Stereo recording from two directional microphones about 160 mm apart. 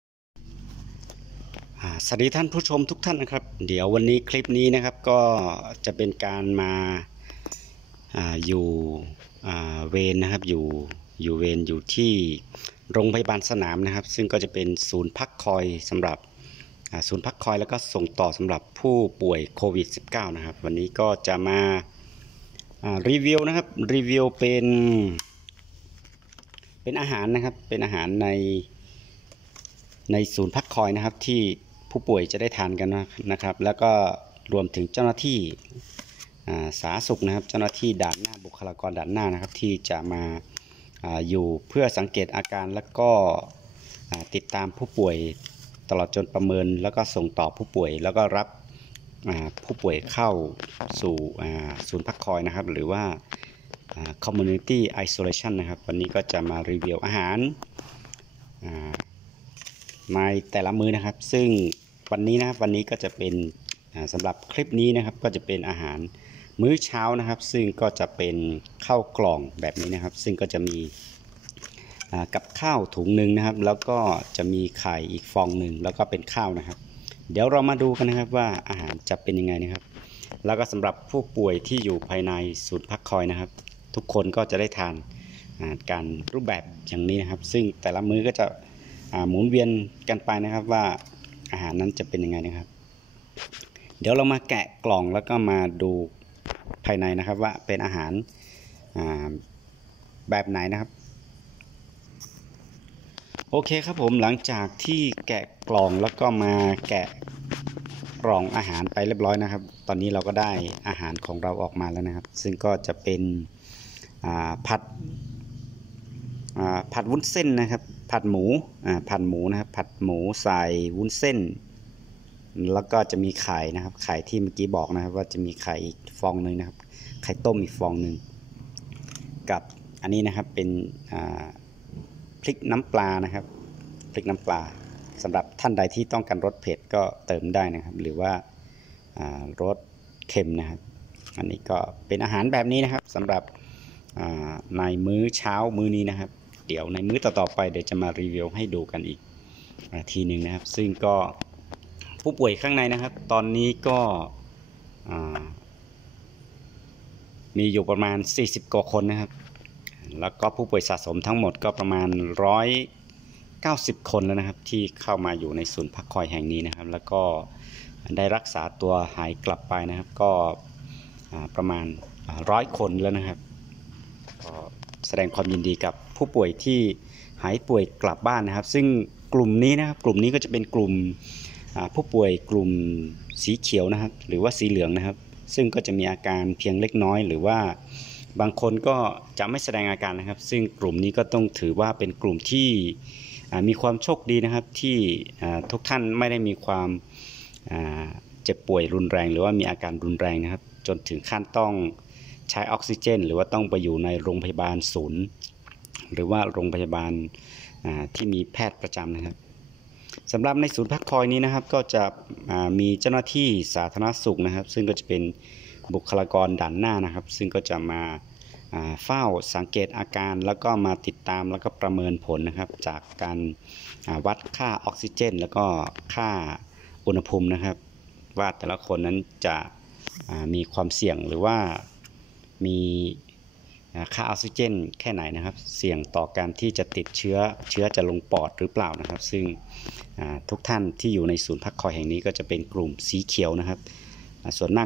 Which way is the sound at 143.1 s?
25° right (ahead or behind).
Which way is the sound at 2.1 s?
25° right (ahead or behind).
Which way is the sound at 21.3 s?
15° right (ahead or behind).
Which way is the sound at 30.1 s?
10° right (ahead or behind).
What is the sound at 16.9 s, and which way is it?
Speech, 30° right (ahead or behind).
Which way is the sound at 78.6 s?
25° right (ahead or behind).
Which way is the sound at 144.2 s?
10° right (ahead or behind).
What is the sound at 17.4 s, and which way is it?
Speech, 15° right (ahead or behind).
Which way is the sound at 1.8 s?
35° right (ahead or behind).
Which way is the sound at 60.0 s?
15° right (ahead or behind).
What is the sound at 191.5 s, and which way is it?
Speech, 20° right (ahead or behind).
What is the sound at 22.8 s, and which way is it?
Speech, 10° right (ahead or behind).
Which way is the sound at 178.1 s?
5° right (ahead or behind).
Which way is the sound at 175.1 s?
20° right (ahead or behind).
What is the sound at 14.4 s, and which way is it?
Speech, 5° right (ahead or behind).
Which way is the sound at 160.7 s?
20° right (ahead or behind).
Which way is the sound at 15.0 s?
20° right (ahead or behind).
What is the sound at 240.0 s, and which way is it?
Speech, 10° right (ahead or behind).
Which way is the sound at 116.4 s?
Centre (ahead or behind).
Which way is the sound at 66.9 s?
15° right (ahead or behind).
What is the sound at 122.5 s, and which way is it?
Speech, 10° right (ahead or behind).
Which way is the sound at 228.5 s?
Centre (ahead or behind).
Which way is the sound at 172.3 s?
5° right (ahead or behind).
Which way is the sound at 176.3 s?
10° right (ahead or behind).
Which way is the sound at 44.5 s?
15° right (ahead or behind).